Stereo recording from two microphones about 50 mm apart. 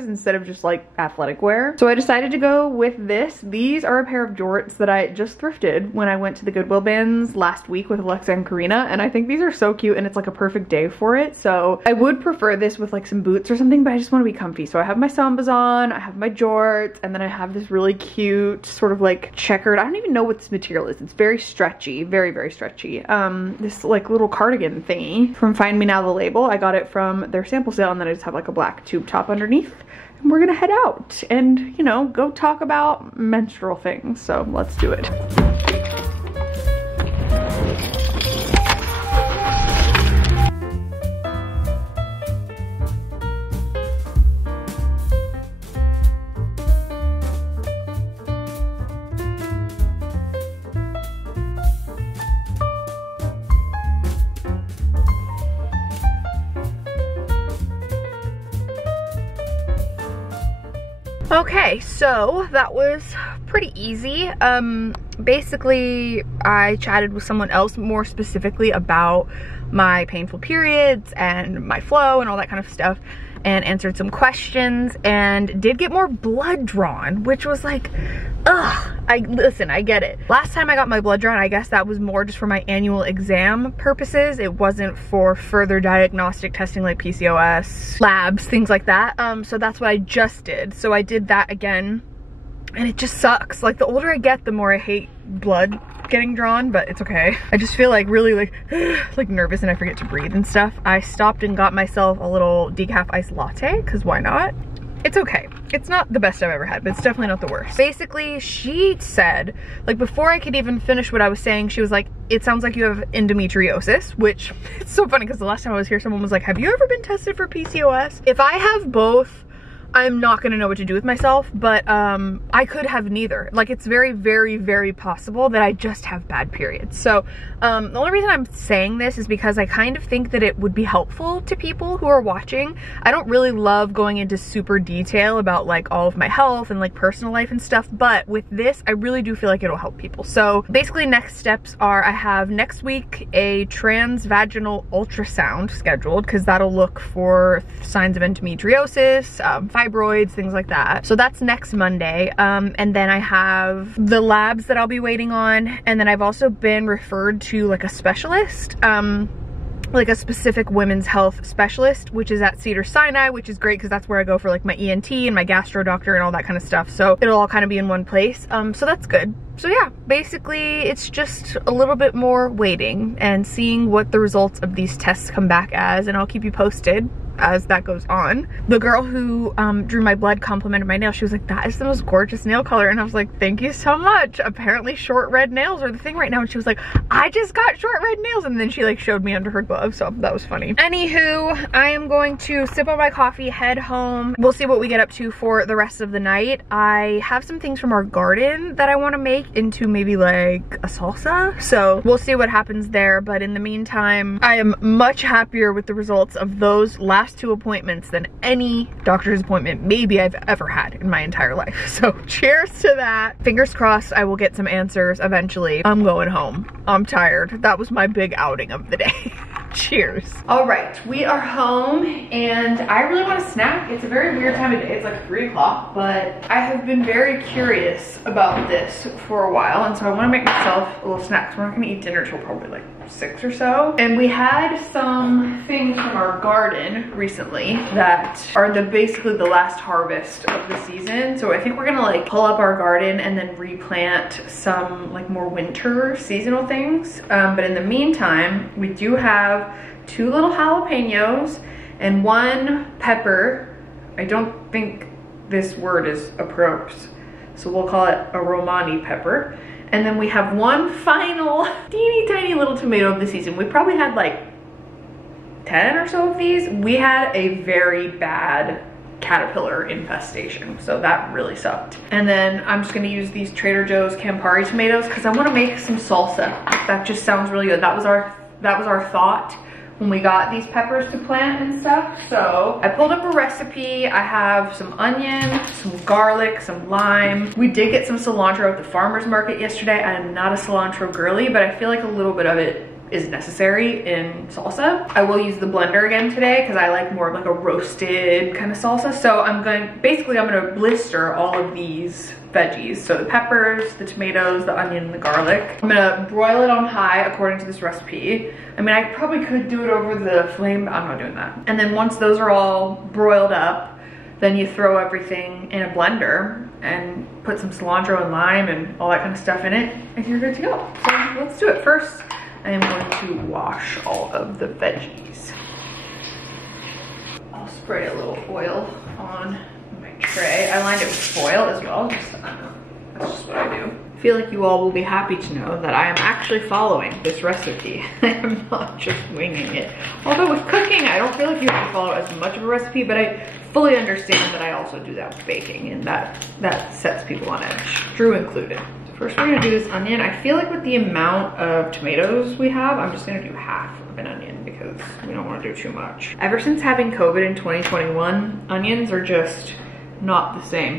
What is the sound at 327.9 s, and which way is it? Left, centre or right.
Speech, left.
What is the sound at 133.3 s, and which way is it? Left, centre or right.
A woman's voice, right.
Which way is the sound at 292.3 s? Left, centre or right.
Centre.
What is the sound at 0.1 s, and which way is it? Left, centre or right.
Speech, right.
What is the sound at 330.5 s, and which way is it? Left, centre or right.
Speech, left.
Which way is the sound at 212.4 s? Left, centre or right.
Right.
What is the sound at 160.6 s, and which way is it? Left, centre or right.
Speech, centre.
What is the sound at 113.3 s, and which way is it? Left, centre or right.
A woman's voice, right.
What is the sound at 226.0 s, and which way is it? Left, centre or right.
A woman's voice, left.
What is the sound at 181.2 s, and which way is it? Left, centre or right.
A woman's voice, right.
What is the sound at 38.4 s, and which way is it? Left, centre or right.
Music, right.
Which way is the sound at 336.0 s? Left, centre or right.
Right.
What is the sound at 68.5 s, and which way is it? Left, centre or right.
Speech, centre.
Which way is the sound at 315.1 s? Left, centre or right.
Centre.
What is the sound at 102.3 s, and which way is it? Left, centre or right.
Speech, centre.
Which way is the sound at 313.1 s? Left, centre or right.
Centre.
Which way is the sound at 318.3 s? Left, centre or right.
Centre.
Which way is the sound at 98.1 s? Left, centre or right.
Left.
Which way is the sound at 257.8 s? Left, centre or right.
Left.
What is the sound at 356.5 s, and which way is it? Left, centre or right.
A man's voice, right.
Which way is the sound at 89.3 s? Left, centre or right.
Right.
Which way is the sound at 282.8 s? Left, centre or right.
Right.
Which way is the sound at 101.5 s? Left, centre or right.
Centre.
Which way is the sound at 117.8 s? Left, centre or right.
Centre.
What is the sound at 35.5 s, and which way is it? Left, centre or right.
Music, left.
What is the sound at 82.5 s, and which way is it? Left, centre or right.
Speech, centre.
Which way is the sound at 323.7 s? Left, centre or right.
Left.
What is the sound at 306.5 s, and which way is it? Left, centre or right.
A man's voice, right.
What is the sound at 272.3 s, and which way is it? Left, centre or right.
Speech, right.